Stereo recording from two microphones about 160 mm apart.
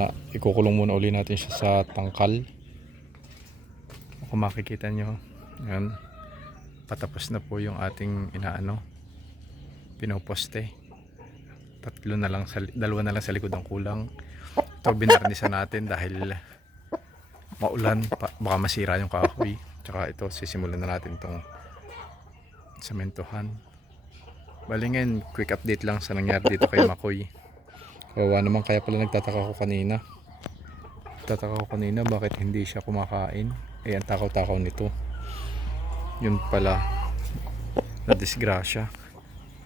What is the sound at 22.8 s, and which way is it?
Speech, centre (ahead or behind).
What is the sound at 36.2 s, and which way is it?
Speech, 20° right (ahead or behind).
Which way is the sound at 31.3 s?
90° right.